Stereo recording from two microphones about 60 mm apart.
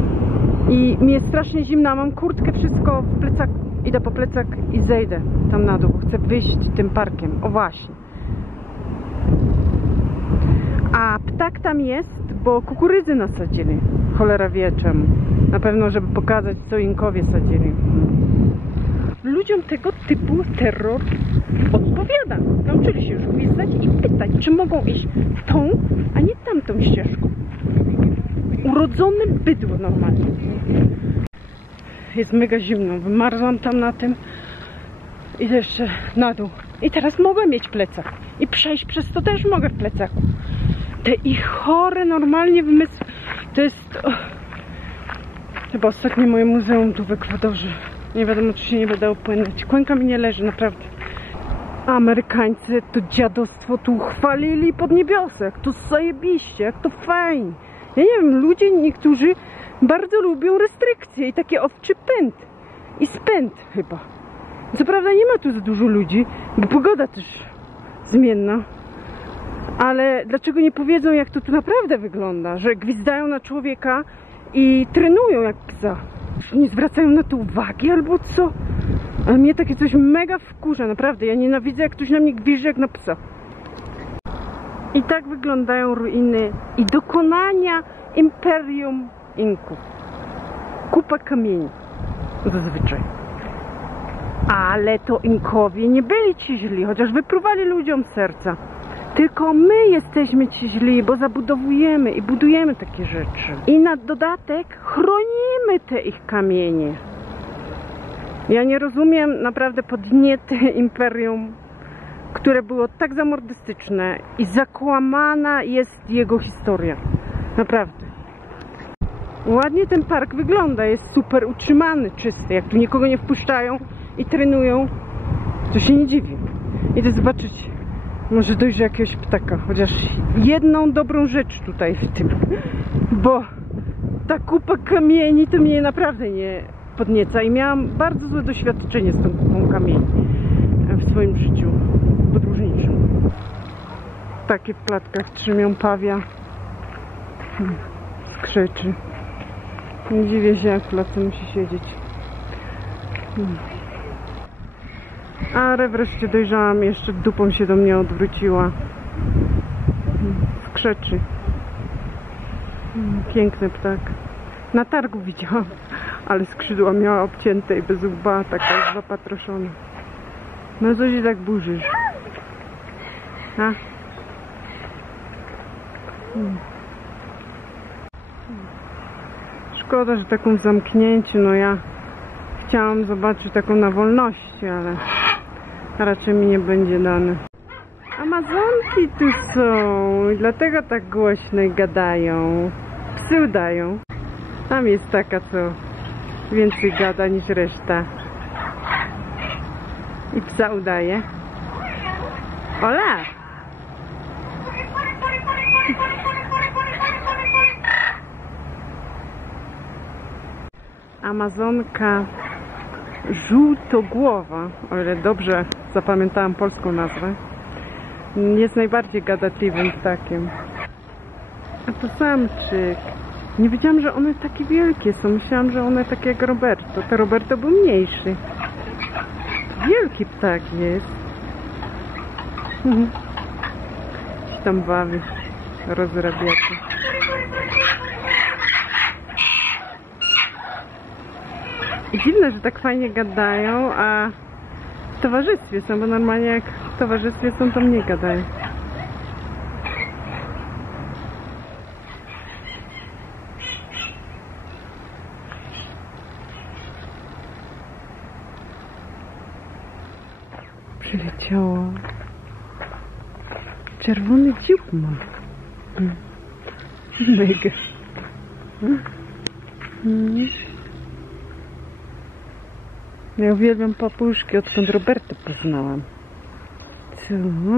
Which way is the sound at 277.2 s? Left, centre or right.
Left.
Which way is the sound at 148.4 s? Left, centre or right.
Left.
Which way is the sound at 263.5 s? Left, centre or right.
Left.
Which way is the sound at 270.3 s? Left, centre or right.
Left.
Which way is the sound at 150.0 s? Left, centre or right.
Left.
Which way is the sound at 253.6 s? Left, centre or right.
Left.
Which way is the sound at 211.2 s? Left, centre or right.
Left.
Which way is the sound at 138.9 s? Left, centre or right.
Left.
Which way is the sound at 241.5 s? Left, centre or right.
Left.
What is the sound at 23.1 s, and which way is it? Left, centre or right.
Vehicle, left.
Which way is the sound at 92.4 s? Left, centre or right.
Left.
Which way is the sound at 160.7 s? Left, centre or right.
Left.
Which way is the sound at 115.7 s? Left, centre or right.
Left.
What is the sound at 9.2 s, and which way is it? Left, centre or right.
Wind noise, left.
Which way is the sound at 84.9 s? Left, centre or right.
Left.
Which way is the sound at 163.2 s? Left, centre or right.
Left.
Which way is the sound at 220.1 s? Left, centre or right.
Left.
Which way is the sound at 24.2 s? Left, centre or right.
Left.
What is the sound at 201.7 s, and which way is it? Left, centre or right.
Cat, left.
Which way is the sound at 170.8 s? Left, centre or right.
Left.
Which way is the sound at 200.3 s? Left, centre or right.
Left.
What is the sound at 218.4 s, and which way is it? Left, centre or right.
Speech, left.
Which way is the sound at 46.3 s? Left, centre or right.
Left.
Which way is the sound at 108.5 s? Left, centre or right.
Left.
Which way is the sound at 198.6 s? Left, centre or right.
Left.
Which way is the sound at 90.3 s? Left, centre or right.
Left.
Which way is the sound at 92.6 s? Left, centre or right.
Left.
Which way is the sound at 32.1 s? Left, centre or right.
Left.